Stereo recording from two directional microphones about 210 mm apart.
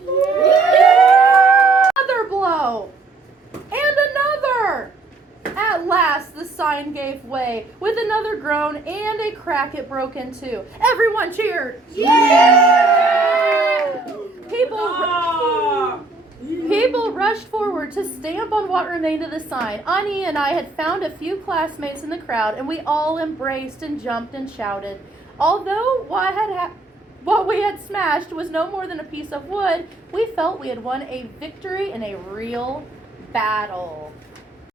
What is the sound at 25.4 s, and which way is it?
A woman's voice, 5° right (ahead or behind).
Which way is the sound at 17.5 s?
5° right (ahead or behind).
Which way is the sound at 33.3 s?
5° right (ahead or behind).